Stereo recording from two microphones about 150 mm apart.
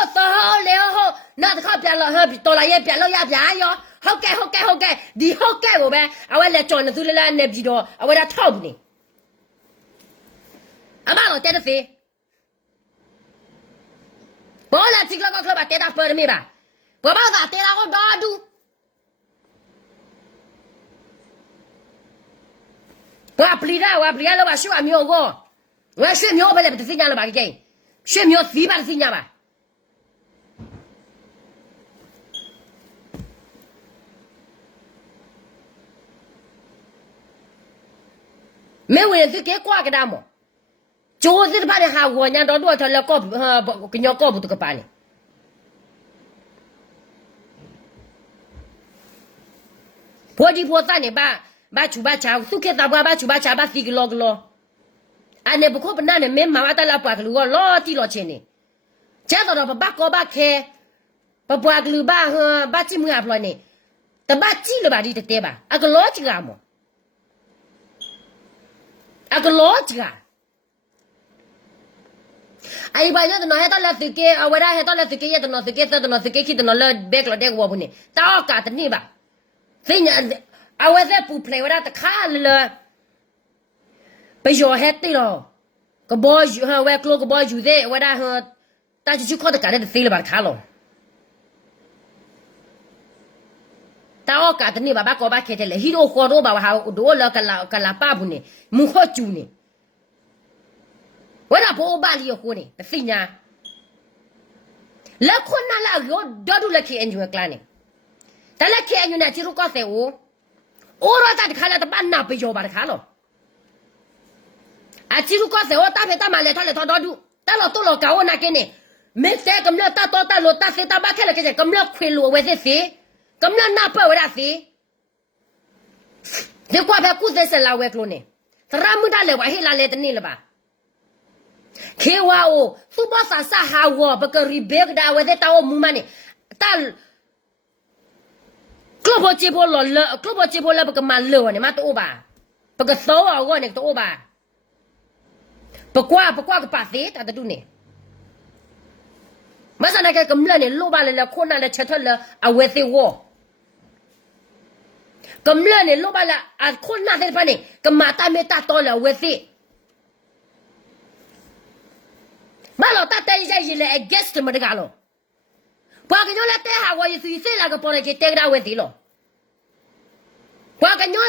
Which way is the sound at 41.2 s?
20° right (ahead or behind).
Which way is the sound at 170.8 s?
15° right (ahead or behind).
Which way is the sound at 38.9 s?
20° right (ahead or behind).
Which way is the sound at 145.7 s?
15° right (ahead or behind).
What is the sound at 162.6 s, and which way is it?
A woman's voice, 15° right (ahead or behind).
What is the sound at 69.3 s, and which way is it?
A woman's voice, 15° right (ahead or behind).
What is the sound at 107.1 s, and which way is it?
A woman's voice, 10° right (ahead or behind).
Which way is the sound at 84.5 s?
15° right (ahead or behind).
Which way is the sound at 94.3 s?
20° right (ahead or behind).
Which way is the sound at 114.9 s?
15° right (ahead or behind).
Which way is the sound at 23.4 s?
20° right (ahead or behind).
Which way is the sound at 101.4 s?
15° right (ahead or behind).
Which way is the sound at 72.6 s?
20° right (ahead or behind).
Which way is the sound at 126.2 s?
20° right (ahead or behind).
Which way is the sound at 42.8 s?
20° right (ahead or behind).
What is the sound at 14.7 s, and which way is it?
A woman's voice, 20° right (ahead or behind).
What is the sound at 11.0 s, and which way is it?
A woman's voice, 25° right (ahead or behind).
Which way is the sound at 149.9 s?
20° right (ahead or behind).